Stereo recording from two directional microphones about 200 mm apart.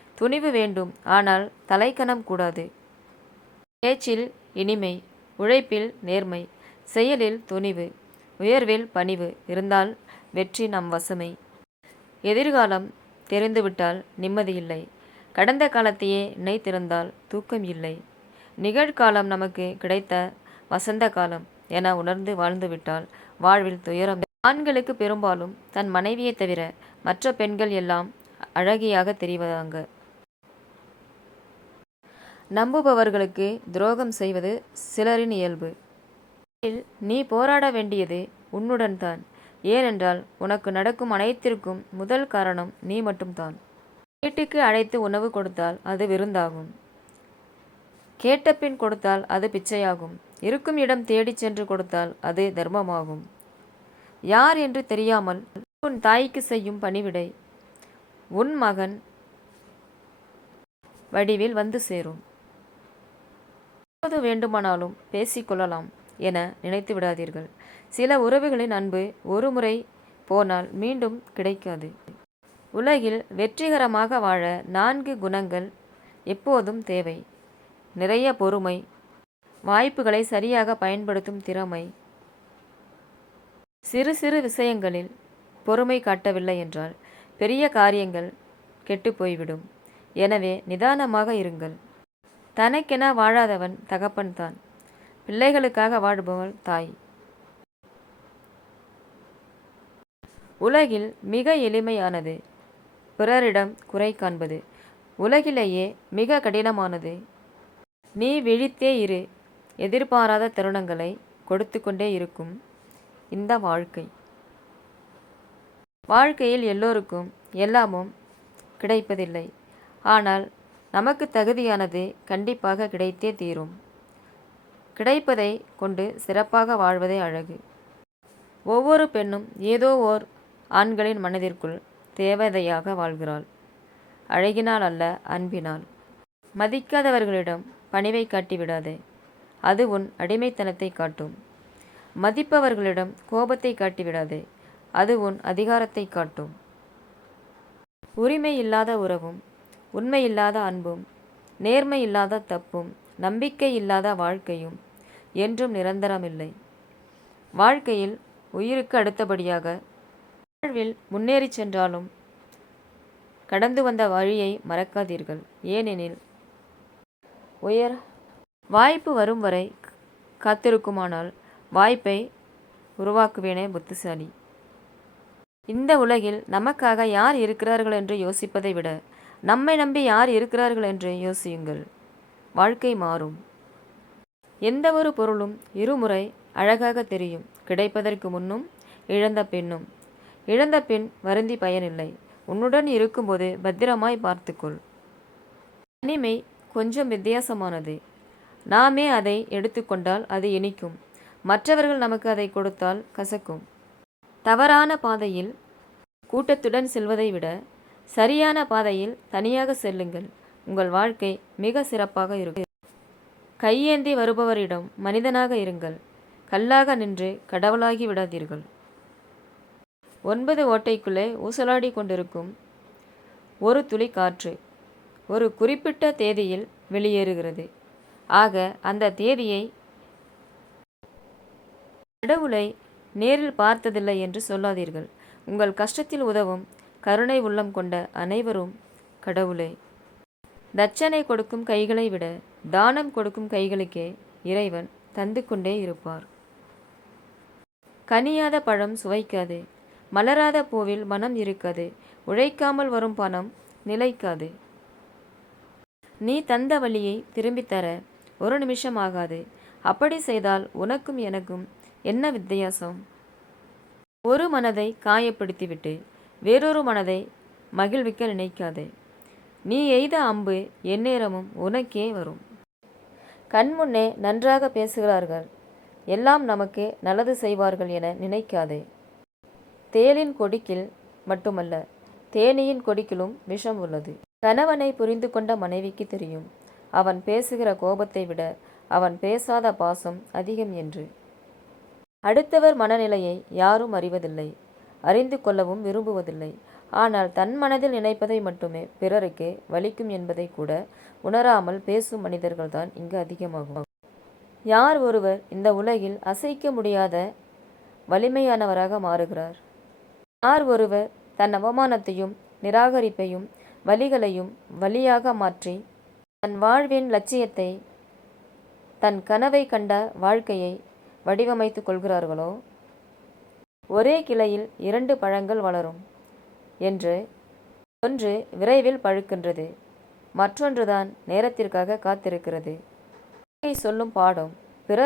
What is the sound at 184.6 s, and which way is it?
A woman's voice, 5° left (ahead or behind).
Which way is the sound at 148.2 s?
10° left (ahead or behind).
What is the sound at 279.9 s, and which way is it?
A woman's voice, 10° left (ahead or behind).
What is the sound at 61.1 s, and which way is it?
A woman's voice, 5° left (ahead or behind).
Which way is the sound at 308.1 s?
10° left (ahead or behind).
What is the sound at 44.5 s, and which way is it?
Speech, 5° left (ahead or behind).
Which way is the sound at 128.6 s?
5° left (ahead or behind).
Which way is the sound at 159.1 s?
10° left (ahead or behind).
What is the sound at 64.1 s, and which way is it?
A woman's voice, 5° left (ahead or behind).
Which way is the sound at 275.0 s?
10° left (ahead or behind).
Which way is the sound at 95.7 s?
10° left (ahead or behind).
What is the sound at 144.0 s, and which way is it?
A woman's voice, 10° left (ahead or behind).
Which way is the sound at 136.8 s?
5° left (ahead or behind).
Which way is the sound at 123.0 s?
40° left (ahead or behind).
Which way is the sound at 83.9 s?
5° left (ahead or behind).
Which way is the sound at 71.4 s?
35° left (ahead or behind).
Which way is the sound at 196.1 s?
5° left (ahead or behind).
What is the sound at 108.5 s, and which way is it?
A woman's voice, 5° left (ahead or behind).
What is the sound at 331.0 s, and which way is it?
A woman's voice, 10° left (ahead or behind).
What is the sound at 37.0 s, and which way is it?
A woman's voice, 5° left (ahead or behind).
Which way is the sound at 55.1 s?
5° left (ahead or behind).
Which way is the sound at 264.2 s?
Centre (ahead or behind).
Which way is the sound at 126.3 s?
15° left (ahead or behind).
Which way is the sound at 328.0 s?
10° right (ahead or behind).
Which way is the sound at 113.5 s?
10° left (ahead or behind).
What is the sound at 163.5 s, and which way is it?
Speech, 5° left (ahead or behind).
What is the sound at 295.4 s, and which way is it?
A woman's voice, 10° left (ahead or behind).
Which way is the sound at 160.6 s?
Centre (ahead or behind).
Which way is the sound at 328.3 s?
10° left (ahead or behind).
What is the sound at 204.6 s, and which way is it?
A woman's voice, 5° left (ahead or behind).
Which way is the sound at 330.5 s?
10° right (ahead or behind).